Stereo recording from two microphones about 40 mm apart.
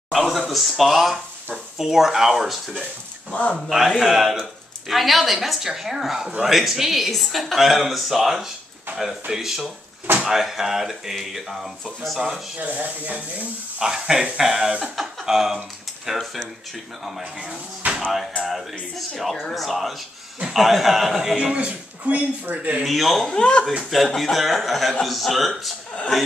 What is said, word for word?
I was at the spa for four hours today. Mom, no I had a, I know, they messed your hair up. Right? Jeez. I had a massage, I had a facial, I had a um, foot massage. You had a happy ending? I had um, paraffin treatment on my hands. I had a scalp a massage. I had a... It was queen for a day. Meal. They fed me there. I had dessert. They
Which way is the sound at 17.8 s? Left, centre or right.
Right.